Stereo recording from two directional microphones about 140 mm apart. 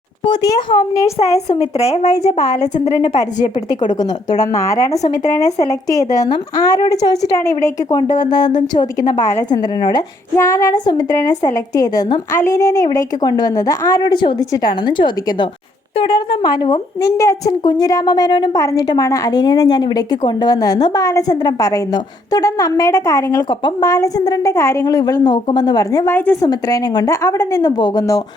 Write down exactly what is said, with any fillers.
പുതിയ ഹോം നേഴ്സായ സുമിത്രയെ വൈജ ബാലചന്ദ്രന് പരിചയപ്പെടുത്തി കൊടുക്കുന്നു. തുടർന്ന് ആരാണ് സുമിത്രനെ സെലക്ട് ചെയ്തതെന്നും ആരോട് ചോദിച്ചിട്ടാണ് ഇവിടേക്ക് കൊണ്ടുവന്നതെന്നും ചോദിക്കുന്ന ബാലചന്ദ്രനോട് ഞാനാണ് സുമിത്രനെ സെലക്ട് ചെയ്തതെന്നും അലീനയെ ഇവിടേക്ക് കൊണ്ടുവന്നത് ആരോട് ചോദിച്ചിട്ടാണെന്നും ചോദിക്കുന്നു. തുടർന്ന് മനുവും നിന്റെ അച്ഛൻ കുഞ്ഞിരാമമേനോനും പറഞ്ഞിട്ടുമാണ് അലീനയെ ഞാൻ ഇവിടേക്ക് കൊണ്ടുവന്നതെന്ന് ബാലചന്ദ്രൻ പറയുന്നു. തുടർന്ന് അമ്മയുടെ കാര്യങ്ങൾക്കൊപ്പം ബാലചന്ദ്രൻ്റെ കാര്യങ്ങൾ ഇവൾ നോക്കുമെന്ന് പറഞ്ഞ് വൈജ സുമിത്രേനെ കൊണ്ട് അവിടെ നിന്നും പോകുന്നു.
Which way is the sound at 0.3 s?
25° left (ahead or behind).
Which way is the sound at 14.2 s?
35° left (ahead or behind).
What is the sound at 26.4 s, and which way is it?
A woman's voice, 25° left (ahead or behind).